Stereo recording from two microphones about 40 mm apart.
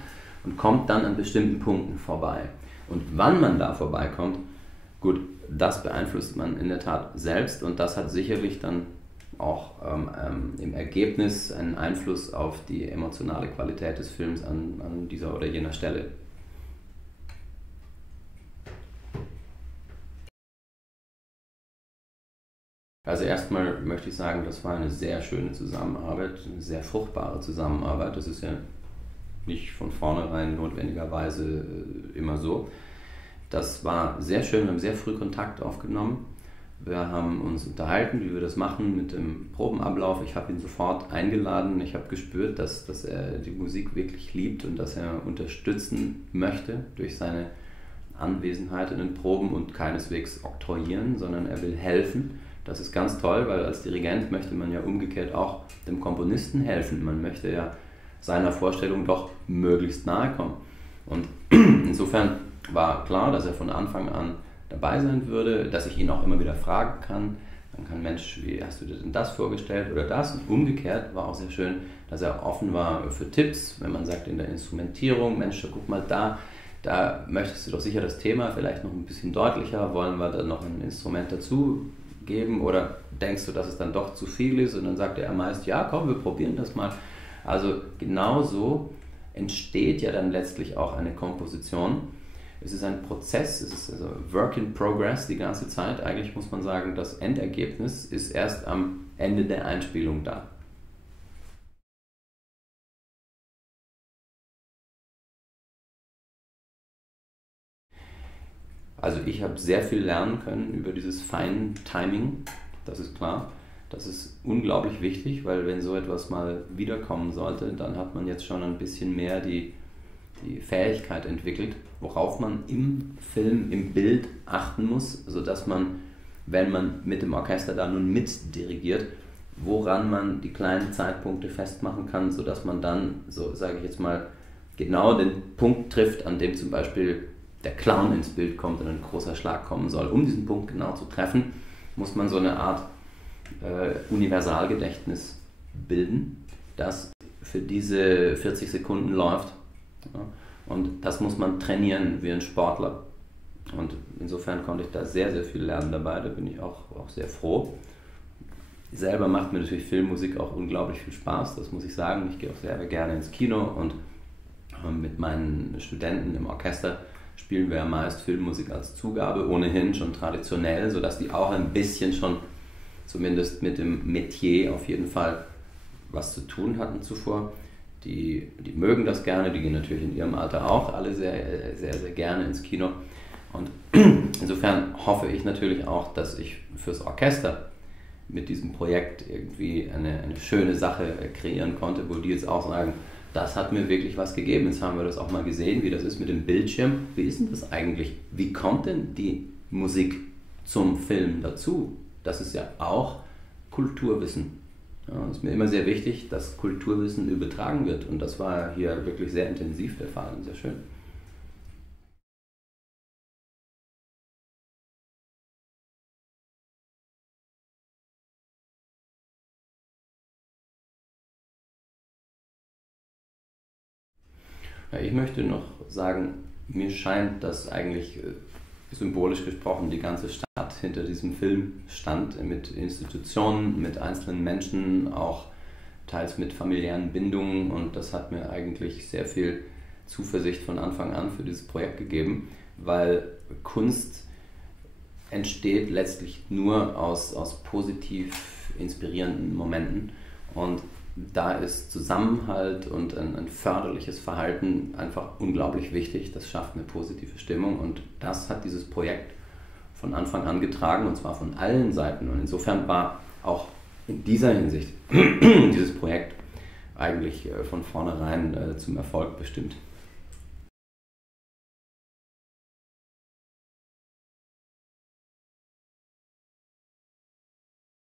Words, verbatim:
und kommt dann an bestimmten Punkten vorbei. Und wann man da vorbeikommt, gut, das beeinflusst man in der Tat selbst und das hat sicherlich dann auch ähm, ähm, im Ergebnis einen Einfluss auf die emotionale Qualität des Films an, an dieser oder jener Stelle. Also erstmal möchte ich sagen, das war eine sehr schöne Zusammenarbeit, eine sehr fruchtbare Zusammenarbeit. Das ist ja nicht von vornherein notwendigerweise immer so. Das war sehr schön, wir haben sehr früh Kontakt aufgenommen. Wir haben uns unterhalten, wie wir das machen mit dem Probenablauf. Ich habe ihn sofort eingeladen. Ich habe gespürt, dass, dass er die Musik wirklich liebt und dass er unterstützen möchte durch seine Anwesenheit in den Proben und keineswegs oktroyieren, sondern er will helfen. Das ist ganz toll, weil als Dirigent möchte man ja umgekehrt auch dem Komponisten helfen. Man möchte ja seiner Vorstellung doch möglichst nahe kommen. Und insofern war klar, dass er von Anfang an dabei sein würde, dass ich ihn auch immer wieder fragen kann. Dann kann Mensch, wie hast du dir denn das vorgestellt oder das? Und umgekehrt war auch sehr schön, dass er offen war für Tipps, wenn man sagt in der Instrumentierung, Mensch, guck mal da, da möchtest du doch sicher das Thema vielleicht noch ein bisschen deutlicher, wollen wir da noch ein Instrument dazu geben oder denkst du, dass es dann doch zu viel ist? Und dann sagt er meist, ja komm, wir probieren das mal. Also genauso entsteht ja dann letztlich auch eine Komposition. Es ist ein Prozess, es ist also Work in Progress die ganze Zeit. Eigentlich muss man sagen, das Endergebnis ist erst am Ende der Einspielung da. Also ich habe sehr viel lernen können über dieses Feintiming, das ist klar. Das ist unglaublich wichtig, weil wenn so etwas mal wiederkommen sollte, dann hat man jetzt schon ein bisschen mehr die, die Fähigkeit entwickelt, worauf man im Film, im Bild achten muss, sodass man, wenn man mit dem Orchester da nun mitdirigiert, woran man die kleinen Zeitpunkte festmachen kann, sodass man dann, so sage ich jetzt mal, genau den Punkt trifft, an dem zum Beispiel der Clown ins Bild kommt und ein großer Schlag kommen soll. Um diesen Punkt genau zu treffen, muss man so eine Art äh, Universalgedächtnis bilden, das für diese vierzig Sekunden läuft. Ja. Und das muss man trainieren wie ein Sportler. Und insofern konnte ich da sehr, sehr viel lernen dabei, da bin ich auch, auch sehr froh. Selber macht mir natürlich Filmmusik auch unglaublich viel Spaß, das muss ich sagen. Ich gehe auch sehr gerne ins Kino und äh, mit meinen Studenten im Orchester spielen wir ja meist Filmmusik als Zugabe, ohnehin schon traditionell, sodass die auch ein bisschen schon zumindest mit dem Metier auf jeden Fall was zu tun hatten zuvor. Die, die mögen das gerne, die gehen natürlich in ihrem Alter auch alle sehr, sehr, sehr gerne ins Kino. Und insofern hoffe ich natürlich auch, dass ich fürs Orchester mit diesem Projekt irgendwie eine, eine schöne Sache kreieren konnte, wo die jetzt auch sagen, das hat mir wirklich was gegeben. Jetzt haben wir das auch mal gesehen, wie das ist mit dem Bildschirm. Wie ist denn das eigentlich? Wie kommt denn die Musik zum Film dazu? Das ist ja auch Kulturwissen. Ja, es ist mir immer sehr wichtig, dass Kulturwissen übertragen wird. Und das war hier wirklich sehr intensiv der Fall und sehr schön. Ja, ich möchte noch sagen, mir scheint, dass eigentlich symbolisch gesprochen die ganze Stadt hinter diesem Film stand, mit Institutionen, mit einzelnen Menschen, auch teils mit familiären Bindungen, und das hat mir eigentlich sehr viel Zuversicht von Anfang an für dieses Projekt gegeben, weil Kunst entsteht letztlich nur aus, aus positiv inspirierenden Momenten, und da ist Zusammenhalt und ein, ein förderliches Verhalten einfach unglaublich wichtig. Das schafft eine positive Stimmung, und das hat dieses Projekt von Anfang an getragen, und zwar von allen Seiten. Und insofern war auch in dieser Hinsicht dieses Projekt eigentlich von vornherein äh, zum Erfolg bestimmt.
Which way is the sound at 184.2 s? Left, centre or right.
Right.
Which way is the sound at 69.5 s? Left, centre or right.
Centre.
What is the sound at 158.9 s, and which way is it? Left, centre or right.
Speech, right.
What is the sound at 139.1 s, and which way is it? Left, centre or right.
Speech, centre.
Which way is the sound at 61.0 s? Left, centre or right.
Centre.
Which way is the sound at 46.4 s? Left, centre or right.
Right.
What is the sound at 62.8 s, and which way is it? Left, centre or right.
Speech, centre.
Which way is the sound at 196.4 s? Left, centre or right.
Right.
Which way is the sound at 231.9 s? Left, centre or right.
Centre.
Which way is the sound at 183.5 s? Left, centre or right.
Centre.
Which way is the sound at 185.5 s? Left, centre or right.
Centre.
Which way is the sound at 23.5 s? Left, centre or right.
Centre.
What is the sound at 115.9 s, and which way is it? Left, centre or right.
Speech, centre.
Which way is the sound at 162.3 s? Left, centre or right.
Right.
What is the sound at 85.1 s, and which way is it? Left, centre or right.
Speech, centre.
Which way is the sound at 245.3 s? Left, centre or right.
Right.